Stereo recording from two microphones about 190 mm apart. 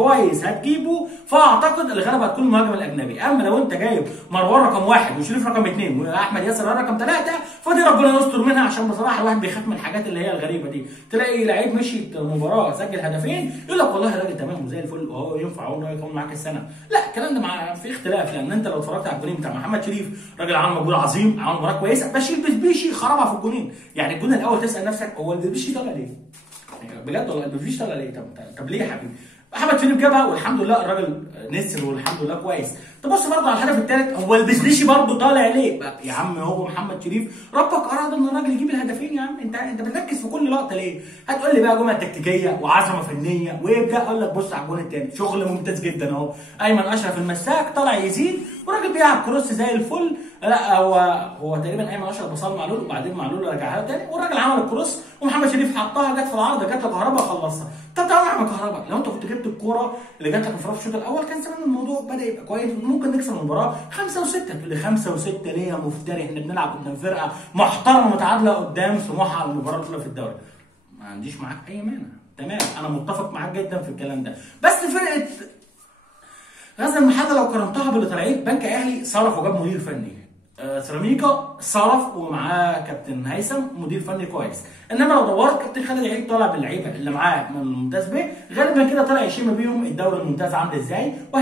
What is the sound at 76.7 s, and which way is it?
A man's voice, centre (ahead or behind).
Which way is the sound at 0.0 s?
Centre (ahead or behind).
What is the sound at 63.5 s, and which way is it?
Speech, centre (ahead or behind).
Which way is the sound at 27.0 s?
Centre (ahead or behind).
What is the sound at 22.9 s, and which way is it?
A man's voice, centre (ahead or behind).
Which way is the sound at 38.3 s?
Centre (ahead or behind).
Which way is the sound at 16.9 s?
10° left (ahead or behind).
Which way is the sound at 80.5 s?
Centre (ahead or behind).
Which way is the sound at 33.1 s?
5° left (ahead or behind).